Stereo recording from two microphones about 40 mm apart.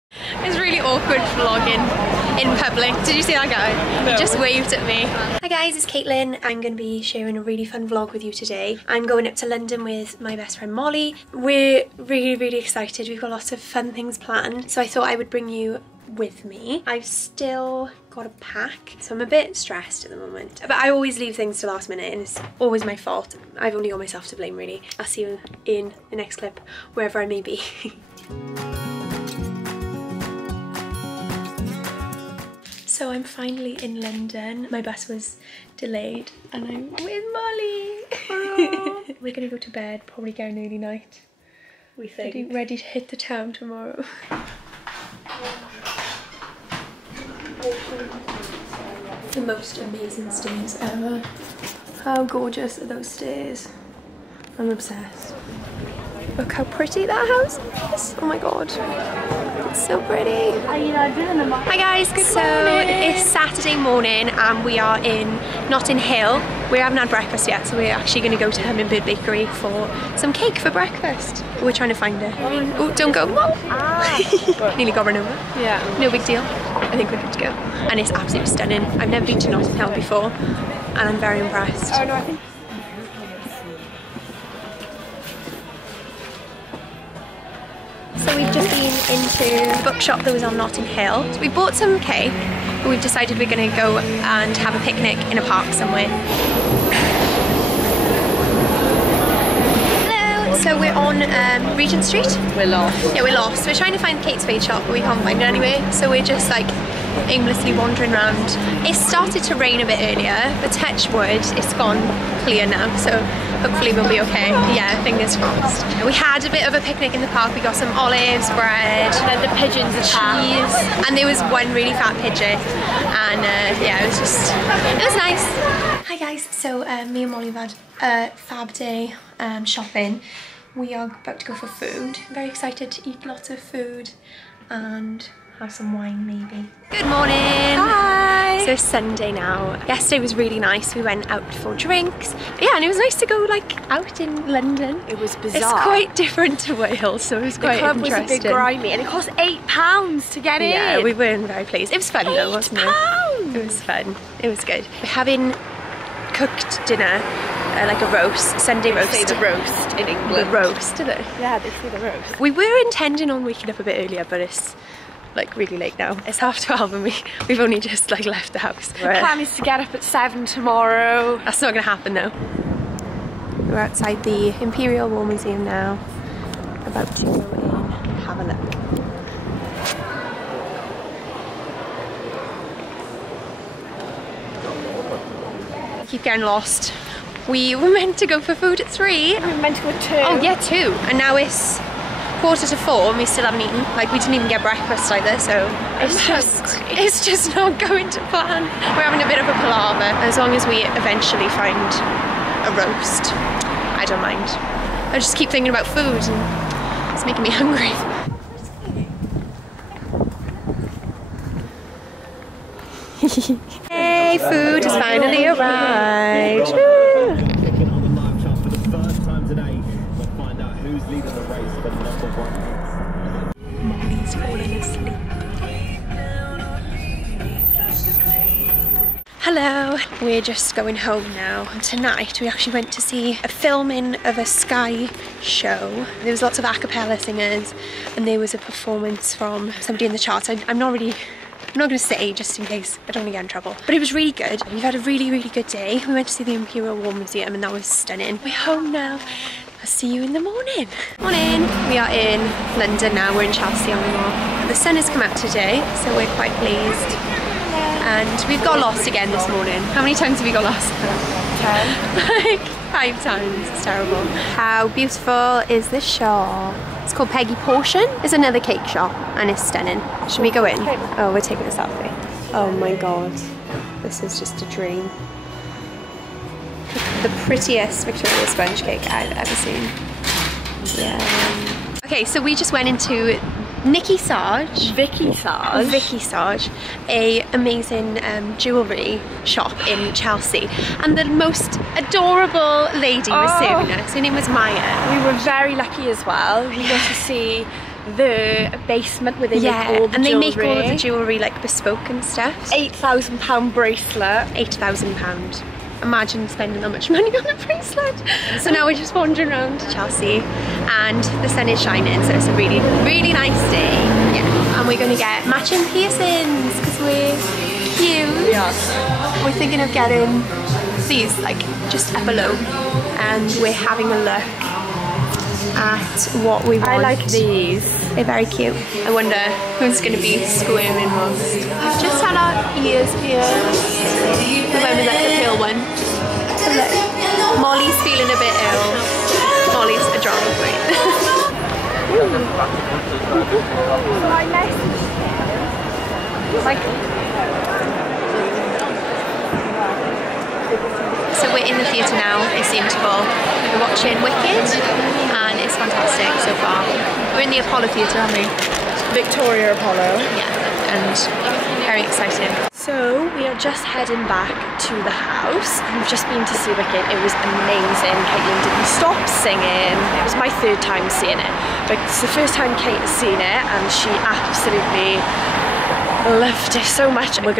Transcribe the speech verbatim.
It's really awkward vlogging in public. Did you see that guy? No. He just waved at me. Hi guys, it's Caitlin. I'm going to be sharing a really fun vlog with you today. I'm going up to London with my best friend Molly. We're really, really excited. We've got lots of fun things planned. So I thought I would bring you with me. I've still got to pack, so I'm a bit stressed at the moment. But I always leave things to last minute and it's always my fault. I've only got myself to blame really. I'll see you in the next clip, wherever I may be. So I'm finally in London. My bus was delayed and I'm with Molly. We're gonna go to bed, probably get an early night. We think. Ready, ready to hit the town tomorrow. The most amazing stairs ever. How gorgeous are those stairs? I'm obsessed. Look how pretty that house is. Oh my god. It's so pretty. Hi guys, good so morning. It's Saturday morning and we are in Notting Hill. We haven't had breakfast yet, so we're actually going to go to Hummingbird Bakery for some cake for breakfast. We're trying to find it. Oh, don't go. Ah. Nearly got run over. Yeah. No big deal. I think we're good to go. And it's absolutely stunning. I've never been to Notting Hill before and I'm very impressed. Oh no, I think So we've just been into the bookshop that was on Notting Hill. So we bought some cake, but we've decided we're going to go and have a picnic in a park somewhere. Hello! So we're on um, Regent Street. We're lost. Yeah, we're lost. We're trying to find Kate Spade shop, but we can't find it anyway. So we're just like aimlessly wandering around. It started to rain a bit earlier, but touch wood, it's gone clear now. So hopefully we'll be okay. Yeah, fingers crossed. We had a bit of a picnic in the park. We got some olives, bread, and then the pigeons, the cheese, and there was one really fat pigeon. And uh, yeah, it was just, it was nice. Hi guys, so uh, me and Molly have had a fab day um, shopping. We are about to go for food. I'm very excited to eat lots of food and have some wine maybe. Good morning! Hi! So it's Sunday now. Yesterday was really nice. We went out for drinks. Yeah, and it was nice to go like out in London. It was bizarre. It's quite different to Wales, so it was quite interesting. The club was a bit grimy and it cost eight pounds to get in. Yeah, we weren't very pleased. It was fun though, wasn't it? Eight pounds! It was fun. It was good. We're having cooked dinner. Uh, like a roast, Sunday roast. They say the roast in England. The roast, do they? Yeah, they say the roast. We were intending on waking up a bit earlier, but it's like really late now. It's half twelve and we, we've only just like left the house. The plan is to get up at seven tomorrow. That's not gonna happen though. We're outside the Imperial War Museum now, about to go in and have a look. Keep getting lost. We were meant to go for food at three. We were meant to go at two. Oh yeah, two. And now it's quarter to four and we still haven't eaten. Like we didn't even get breakfast either, so it's just it's just not going to plan. We're having a bit of a palaver. As long as we eventually find a roast, I don't mind. I just keep thinking about food and it's making me hungry. Hey, food has finally arrived. Kicking on the live chart for the first time today. We'll find out who's leading the race for number one. He's falling asleep. Hello, we're just going home now. And tonight we actually went to see a filming of a Sky show. There was lots of a cappella singers and there was a performance from somebody in the charts. I, I'm not really I'm not going to say just in case I don't want to get in trouble. But it was really good. We've had a really, really good day. We went to see the Imperial War Museum and that was stunning. We're home now. I'll see you in the morning. Morning. We are in London now. We're in Chelsea on the Wharf. The sun has come out today, so we're quite pleased. And we've got lost again this morning. How many times have we got lost? Ten. Like five times. It's terrible. How beautiful is this shop? It's called Peggy Portion. It's another cake shop and it's stunning. Should we go in? Oh, we're taking a selfie. Oh my god. This is just a dream. The prettiest Victoria sponge cake I've ever seen. Yeah. Okay, so we just went into Nikki Sarge, Vicky Sarge, Vicky Sarge, a amazing um, jewellery shop in Chelsea, and the most adorable lady oh. was serving us. Her name was Maya. We were very lucky as well. We got to see the basement where they yeah, make all the and jewellery. They make all of the jewellery like bespoke and stuff. Eight thousand pound bracelet. Eight thousand pound. Imagine spending that much money on a bracelet. So now we're just wandering around Chelsea and the sun is shining, so it's a really, really nice day. Yeah. And we're going to get matching piercings because we're cute. Yeah. We're thinking of getting these like just up below and we're having a look at what we want. I like these. They're very cute. I wonder who's going to be squirming most. We've just had our ears pierced. We went with like the pale one. Look. Molly's feeling a bit ill. Molly's a drama queen. So we're in the theatre now. It's the interval. We're watching Wicked and it's fantastic so far. We're in the Apollo Theatre, aren't we? Victoria Apollo. Yeah, and very exciting. So we are just heading back to the house. We've just been to see Wicked. It was amazing. Caitlin didn't stop singing. It was my third time seeing it, but it's the first time Kate has seen it and she absolutely loved it so much. We're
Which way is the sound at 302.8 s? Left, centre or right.
Centre.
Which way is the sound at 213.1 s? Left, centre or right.
Centre.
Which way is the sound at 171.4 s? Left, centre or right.
Centre.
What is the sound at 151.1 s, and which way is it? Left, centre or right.
A woman's voice, centre.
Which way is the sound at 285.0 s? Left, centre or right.
Right.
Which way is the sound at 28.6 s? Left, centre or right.
Centre.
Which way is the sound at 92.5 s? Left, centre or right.
Left.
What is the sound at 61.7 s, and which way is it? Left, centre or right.
Speech, centre.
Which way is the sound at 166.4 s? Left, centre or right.
Centre.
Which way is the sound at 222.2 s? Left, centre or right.
Left.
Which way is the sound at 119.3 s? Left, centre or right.
Left.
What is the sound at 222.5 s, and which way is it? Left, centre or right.
Music, left.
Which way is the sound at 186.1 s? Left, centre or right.
Centre.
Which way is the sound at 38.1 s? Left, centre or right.
Left.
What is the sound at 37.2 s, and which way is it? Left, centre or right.
Speech, left.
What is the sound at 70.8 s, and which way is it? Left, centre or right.
Speech, centre.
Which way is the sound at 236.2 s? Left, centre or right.
Centre.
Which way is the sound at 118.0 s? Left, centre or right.
Centre.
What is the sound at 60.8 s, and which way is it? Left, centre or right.
A woman's voice, right.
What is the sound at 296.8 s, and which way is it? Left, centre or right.
Speech, centre.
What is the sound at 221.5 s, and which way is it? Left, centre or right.
Vehicle, left.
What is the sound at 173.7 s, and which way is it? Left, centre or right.
Speech, centre.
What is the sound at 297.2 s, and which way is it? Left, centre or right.
Speech, right.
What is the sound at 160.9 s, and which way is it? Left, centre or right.
A woman's voice, centre.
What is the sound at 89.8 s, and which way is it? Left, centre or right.
Speech, centre.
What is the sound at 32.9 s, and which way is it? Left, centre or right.
Speech, centre.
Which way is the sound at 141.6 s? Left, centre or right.
Centre.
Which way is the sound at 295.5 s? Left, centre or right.
Right.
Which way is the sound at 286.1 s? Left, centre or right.
Centre.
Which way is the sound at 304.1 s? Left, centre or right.
Right.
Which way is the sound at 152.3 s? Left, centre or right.
Right.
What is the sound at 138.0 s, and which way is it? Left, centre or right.
Child singing, centre.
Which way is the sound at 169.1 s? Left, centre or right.
Right.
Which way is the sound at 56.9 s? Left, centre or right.
Centre.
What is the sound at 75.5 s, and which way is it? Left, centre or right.
Speech, centre.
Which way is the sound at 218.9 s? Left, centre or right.
Left.